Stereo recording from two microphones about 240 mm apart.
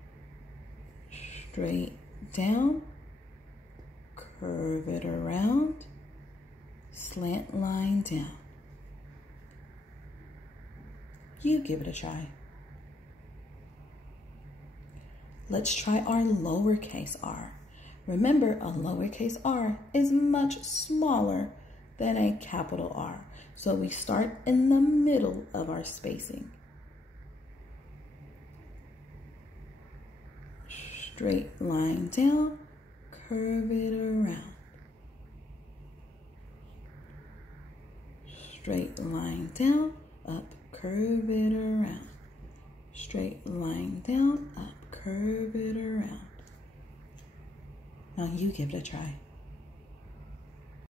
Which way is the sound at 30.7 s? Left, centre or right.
Left.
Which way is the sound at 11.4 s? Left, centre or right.
Left.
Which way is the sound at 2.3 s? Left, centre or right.
Left.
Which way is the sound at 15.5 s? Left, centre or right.
Left.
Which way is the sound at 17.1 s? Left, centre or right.
Left.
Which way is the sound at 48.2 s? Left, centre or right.
Left.